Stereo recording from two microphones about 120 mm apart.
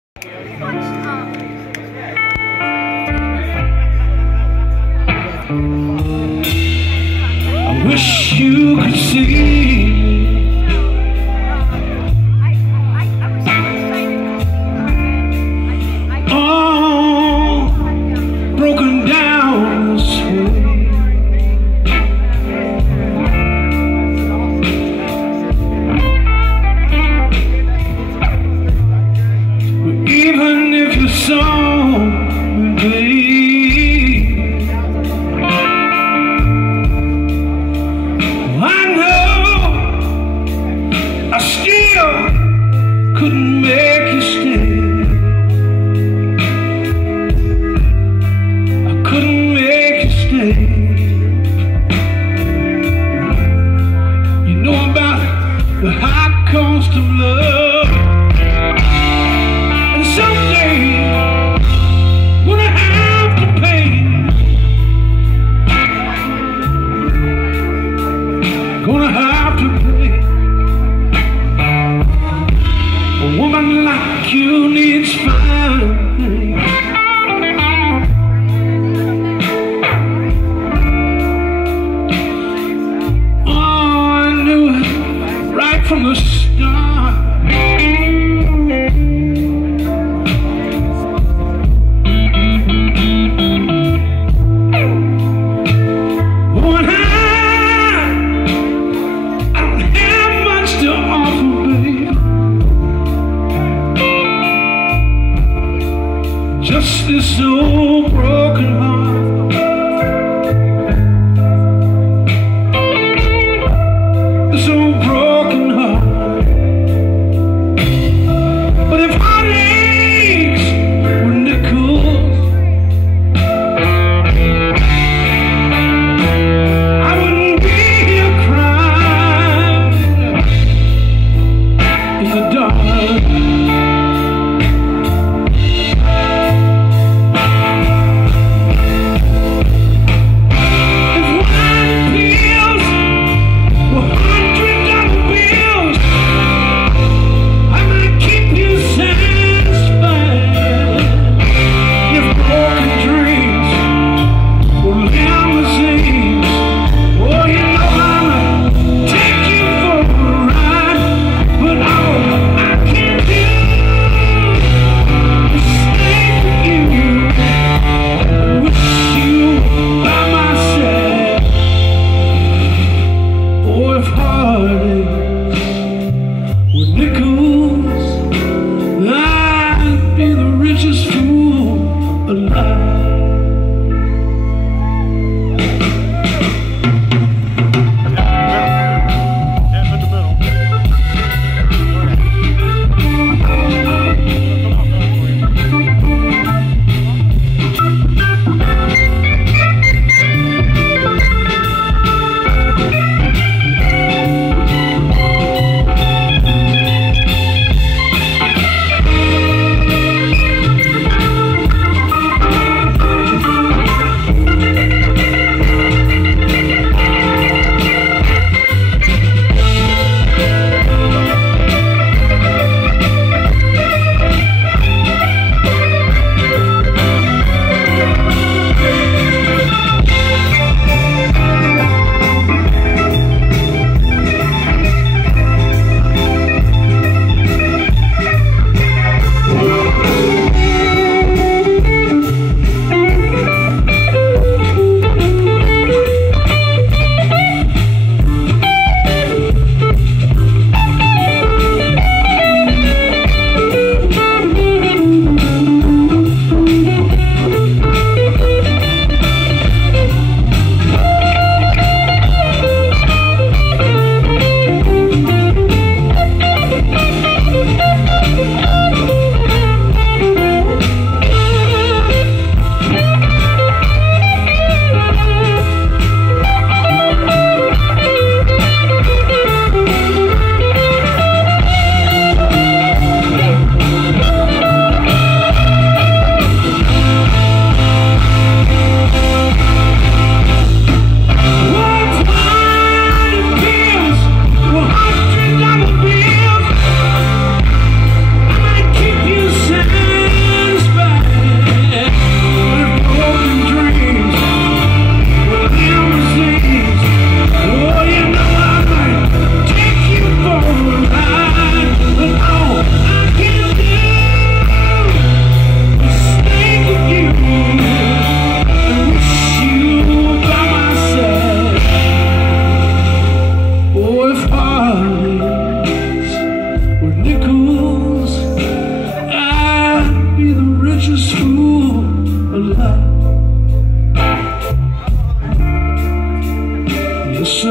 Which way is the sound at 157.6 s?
Centre (ahead or behind).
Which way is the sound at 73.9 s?
10° left (ahead or behind).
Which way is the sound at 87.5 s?
5° right (ahead or behind).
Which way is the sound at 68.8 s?
10° left (ahead or behind).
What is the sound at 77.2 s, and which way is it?
Music, 10° left (ahead or behind).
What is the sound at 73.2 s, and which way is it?
Music, 10° left (ahead or behind).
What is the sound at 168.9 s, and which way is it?
Music, 5° left (ahead or behind).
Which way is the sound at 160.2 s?
10° right (ahead or behind).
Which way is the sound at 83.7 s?
60° right (ahead or behind).